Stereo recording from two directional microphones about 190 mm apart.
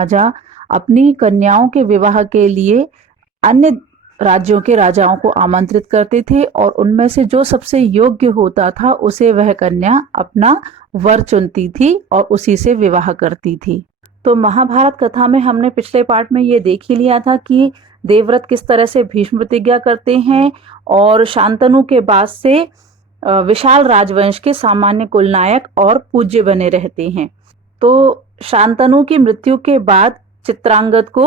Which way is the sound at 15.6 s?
30° right (ahead or behind).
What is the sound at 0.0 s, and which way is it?
A woman's voice, 40° right (ahead or behind).